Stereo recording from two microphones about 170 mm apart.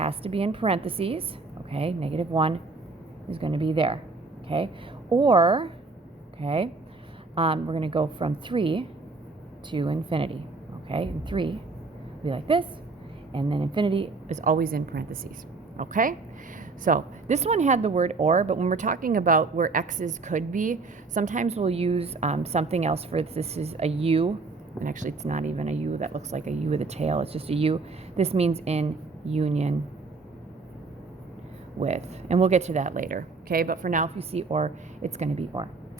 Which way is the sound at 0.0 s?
35° right (ahead or behind).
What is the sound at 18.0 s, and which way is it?
A woman's voice, 40° right (ahead or behind).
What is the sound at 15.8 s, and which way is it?
A woman's voice, 50° right (ahead or behind).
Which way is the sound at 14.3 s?
55° right (ahead or behind).